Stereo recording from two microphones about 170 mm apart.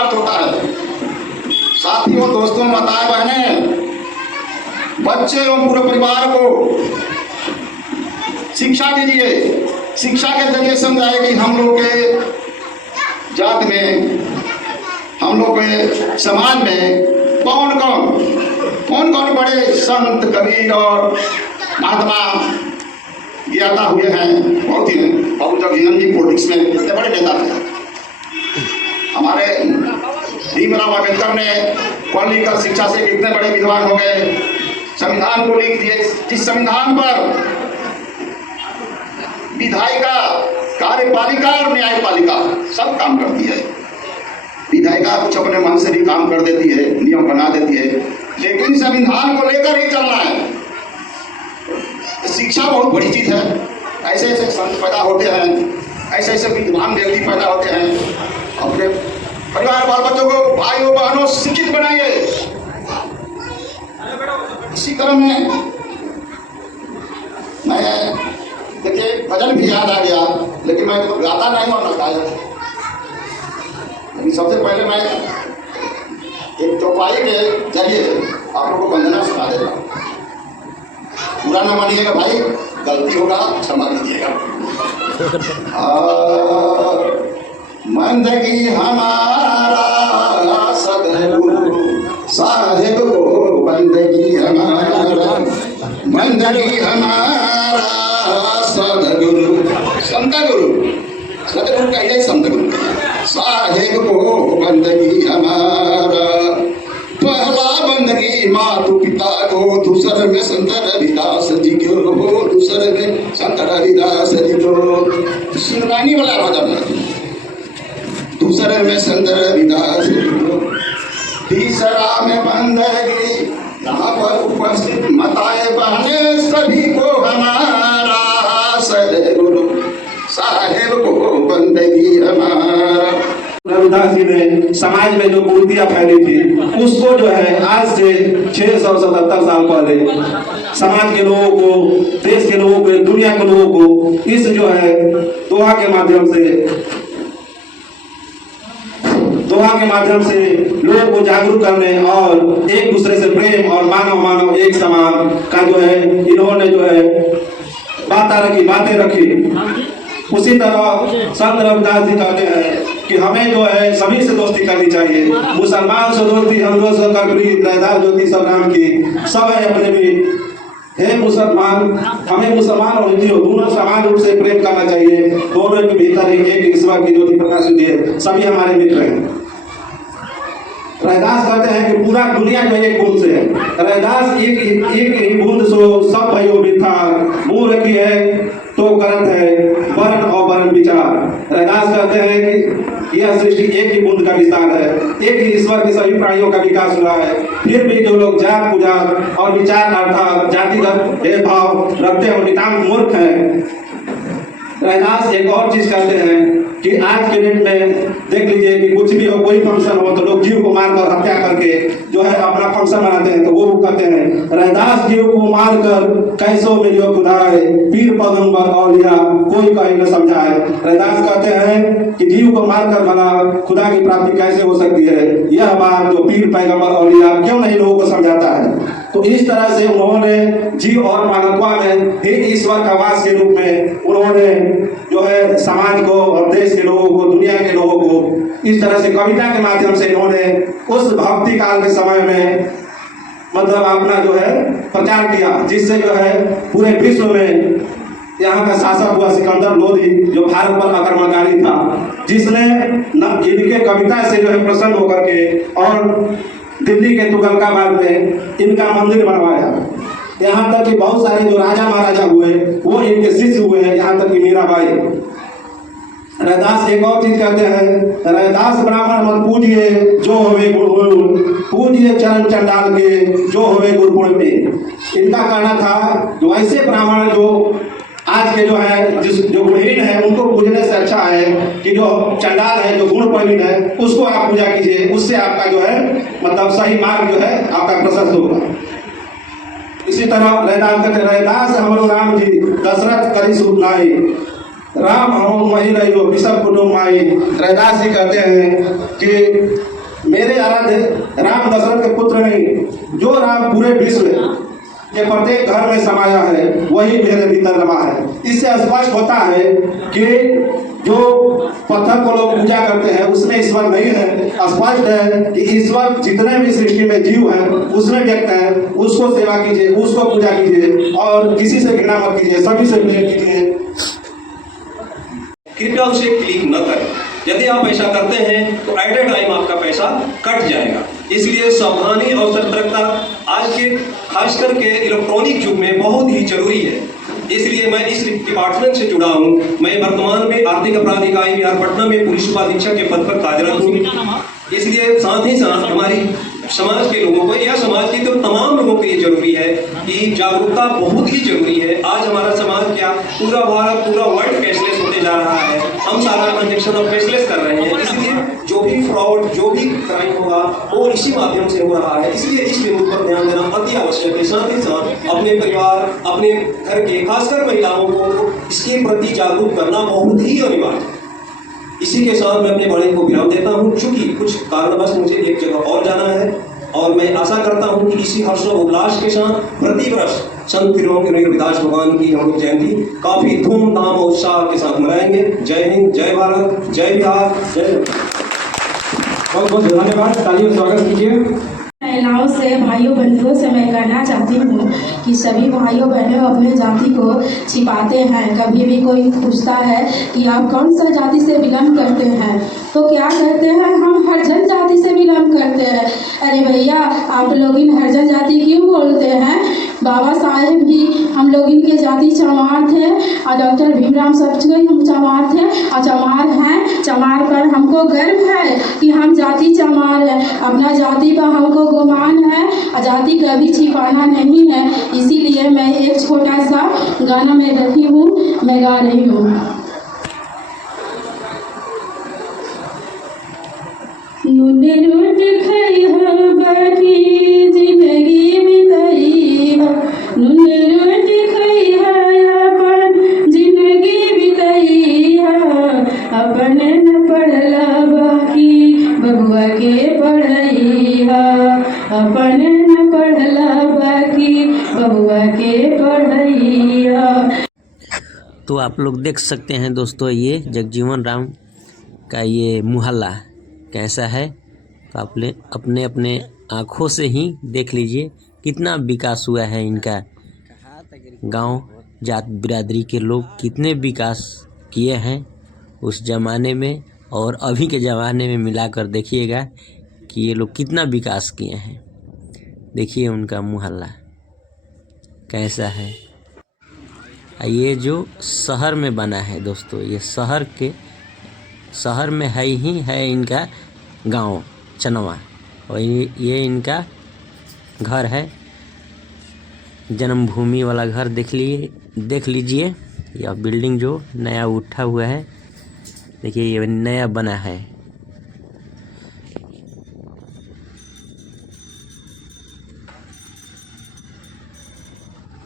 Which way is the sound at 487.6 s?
30° left (ahead or behind).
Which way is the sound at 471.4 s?
30° left (ahead or behind).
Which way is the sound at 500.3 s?
10° left (ahead or behind).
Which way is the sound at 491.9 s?
30° left (ahead or behind).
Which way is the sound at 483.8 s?
25° left (ahead or behind).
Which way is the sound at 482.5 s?
30° left (ahead or behind).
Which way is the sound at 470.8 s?
15° left (ahead or behind).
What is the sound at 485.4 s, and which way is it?
Speech, 30° left (ahead or behind).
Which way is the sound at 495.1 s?
15° left (ahead or behind).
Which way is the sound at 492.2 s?
25° left (ahead or behind).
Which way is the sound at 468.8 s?
25° left (ahead or behind).